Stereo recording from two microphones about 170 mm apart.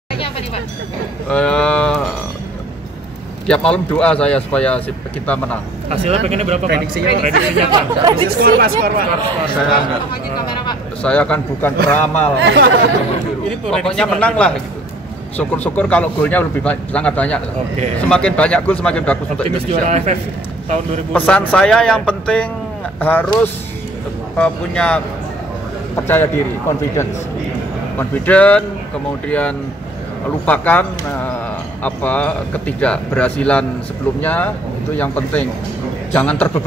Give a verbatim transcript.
Apa nih, Pak? Uh, tiap malam doa saya supaya kita menang. Hasilnya pengennya berapa, Pak? Prediksinya, prediksinya Pak. Skor, Pak, skor, Pak. Saya enggak. Saya kan bukan peramal. Pokoknya menang lah gitu. Syukur-syukur kalau golnya lebih banyak, sangat banyak. Okay. Semakin banyak gol semakin bagus untuk Indonesia. Juara A F F tahun dua ribu dua puluh. Pesan saya yang penting harus uh, punya percaya diri, confidence, confident, kemudian lupakan uh, apa ketidakberhasilan sebelumnya, itu yang penting. Jangan terbebani.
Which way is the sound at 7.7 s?
30° right (ahead or behind).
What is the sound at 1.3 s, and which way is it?
Speech, 5° left (ahead or behind).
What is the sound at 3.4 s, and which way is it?
A man's voice, 5° left (ahead or behind).